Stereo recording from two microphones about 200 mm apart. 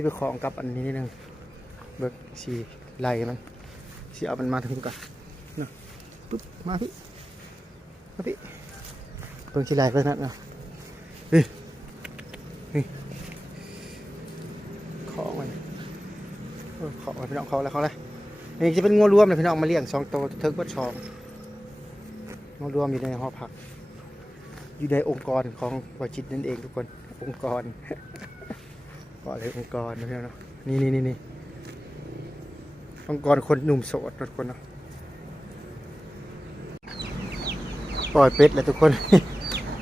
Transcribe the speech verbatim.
คือของกับอันนี้นิดนึงเบิกสีไหลมันสีเอามันมาถึงก่อนเนาะปุ๊บมาพี่มาพี่เบิ่งสีไหลไปนั่นเนาะนี่นี่ของมันของพี่น้องเขาแล้วเขาเลยนี่จะเป็นงัวรวมเลยพี่น้องมาเลี้ยงสองตัวเทิร์กวัดชองงัวรวมอยู่ในหอพักอยู่ในองค์กรของวจิตนั่นเองทุกคนองค์กรก่อนเลยองค์กรนะพี่น้องเนาะนี่นี่นี่นี่องค์กรคนหนุ่มโสดทุกคนเนาะปล่อยเป็ดเลยทุกคน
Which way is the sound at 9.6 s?
15° right (ahead or behind).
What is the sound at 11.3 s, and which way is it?
A man's voice, centre (ahead or behind).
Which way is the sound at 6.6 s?
25° right (ahead or behind).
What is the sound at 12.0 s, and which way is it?
Insect, 5° right (ahead or behind).